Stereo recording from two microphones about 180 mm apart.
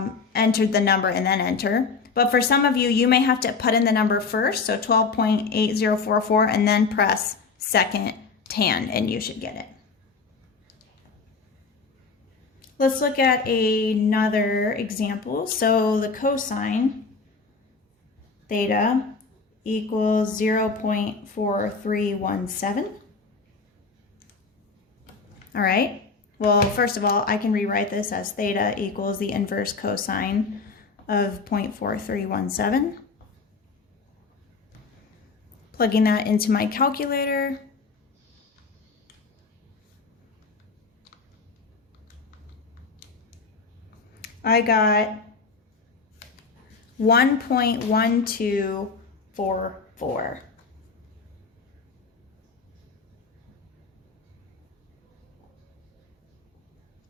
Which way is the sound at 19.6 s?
45° left (ahead or behind).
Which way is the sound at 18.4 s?
50° left (ahead or behind).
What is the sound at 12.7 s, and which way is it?
A woman's voice, 55° left (ahead or behind).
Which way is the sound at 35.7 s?
55° left (ahead or behind).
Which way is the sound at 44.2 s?
60° left (ahead or behind).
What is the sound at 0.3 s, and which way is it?
A woman's voice, 60° left (ahead or behind).